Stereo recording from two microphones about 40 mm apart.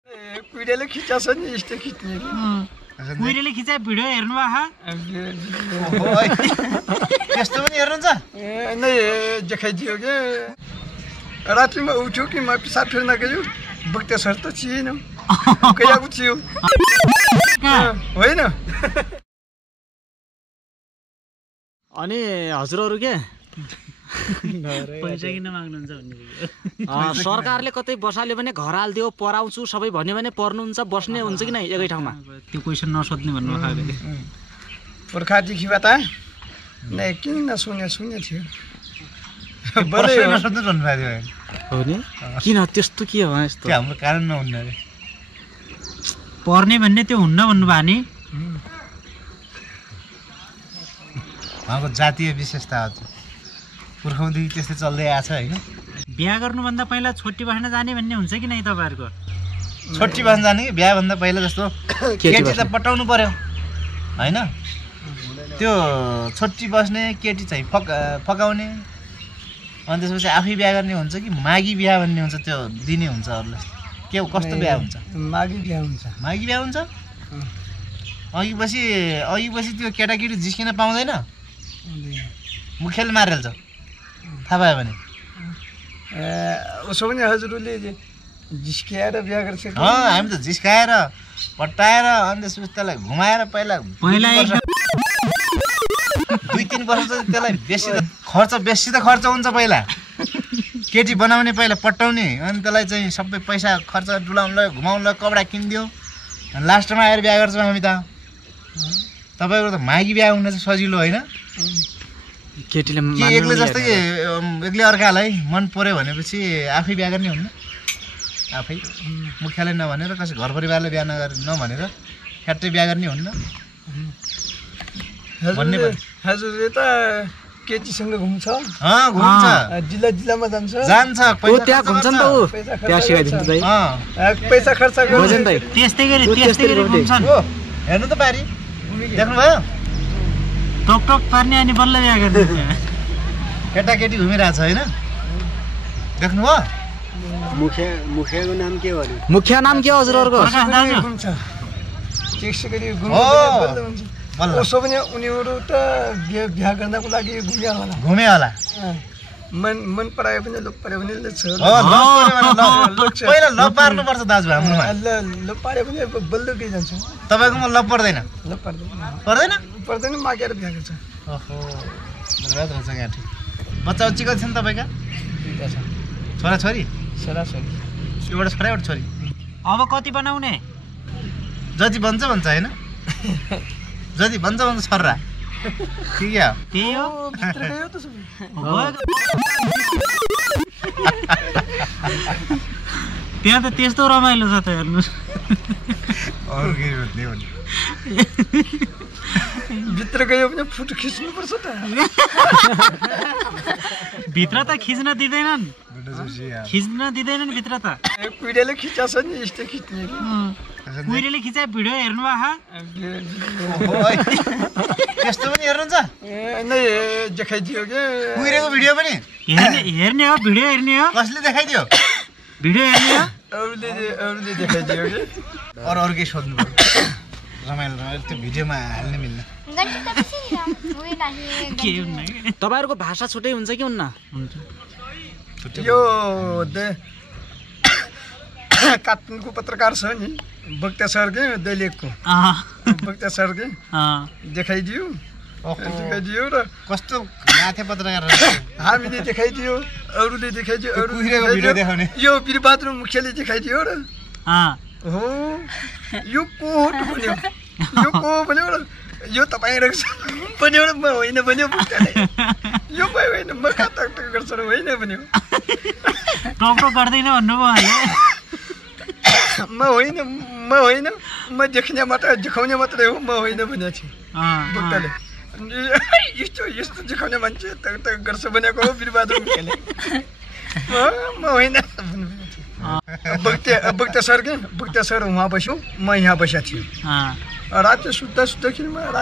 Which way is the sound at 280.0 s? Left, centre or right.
Left.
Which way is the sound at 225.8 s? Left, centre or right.
Centre.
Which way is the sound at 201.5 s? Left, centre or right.
Left.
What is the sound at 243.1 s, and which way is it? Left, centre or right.
Speech, centre.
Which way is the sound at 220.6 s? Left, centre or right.
Centre.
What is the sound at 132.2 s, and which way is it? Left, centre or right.
Speech, left.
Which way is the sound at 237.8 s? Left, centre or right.
Centre.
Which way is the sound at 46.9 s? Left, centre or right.
Left.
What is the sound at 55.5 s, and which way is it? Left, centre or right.
Speech, left.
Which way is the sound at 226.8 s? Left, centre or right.
Centre.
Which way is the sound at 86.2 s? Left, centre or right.
Centre.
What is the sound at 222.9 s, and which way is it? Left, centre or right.
Speech, centre.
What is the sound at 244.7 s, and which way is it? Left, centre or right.
A man's voice, centre.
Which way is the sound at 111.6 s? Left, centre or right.
Right.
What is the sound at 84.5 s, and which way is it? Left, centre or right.
Speech, centre.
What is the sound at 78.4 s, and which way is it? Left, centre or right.
Speech, centre.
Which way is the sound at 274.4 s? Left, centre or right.
Centre.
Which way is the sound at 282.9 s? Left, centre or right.
Centre.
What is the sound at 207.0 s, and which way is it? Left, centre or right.
Speech, left.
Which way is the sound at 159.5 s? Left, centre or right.
Centre.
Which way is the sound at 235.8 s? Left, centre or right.
Centre.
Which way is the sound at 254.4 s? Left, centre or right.
Left.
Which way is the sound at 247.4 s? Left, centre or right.
Centre.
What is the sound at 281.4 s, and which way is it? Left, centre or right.
Speech, centre.